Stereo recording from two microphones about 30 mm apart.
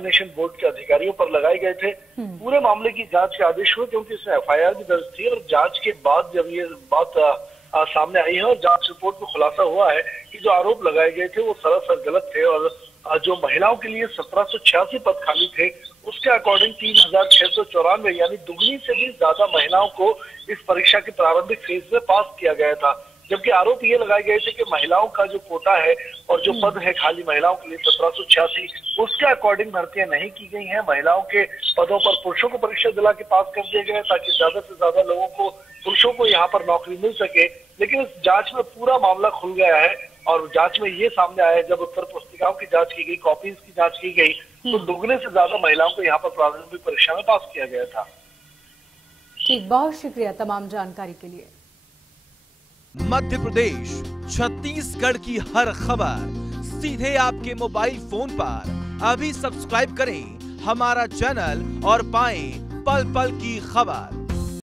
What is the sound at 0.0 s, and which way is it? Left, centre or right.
A man's voice, right.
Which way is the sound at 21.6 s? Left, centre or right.
Centre.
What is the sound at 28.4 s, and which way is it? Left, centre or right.
A man's voice, right.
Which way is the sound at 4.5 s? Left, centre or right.
Centre.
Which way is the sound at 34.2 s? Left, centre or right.
Centre.